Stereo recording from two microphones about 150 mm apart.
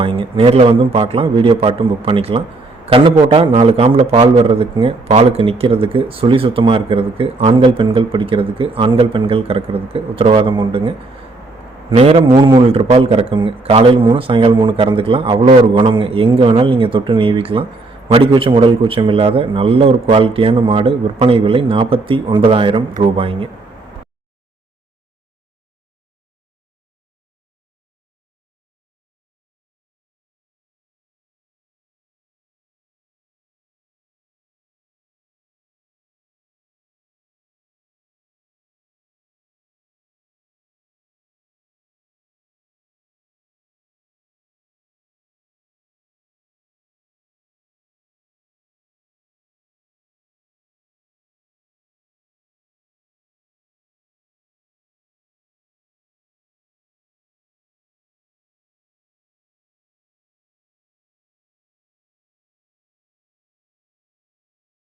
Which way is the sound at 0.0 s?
35° right (ahead or behind).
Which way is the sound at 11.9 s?
40° right (ahead or behind).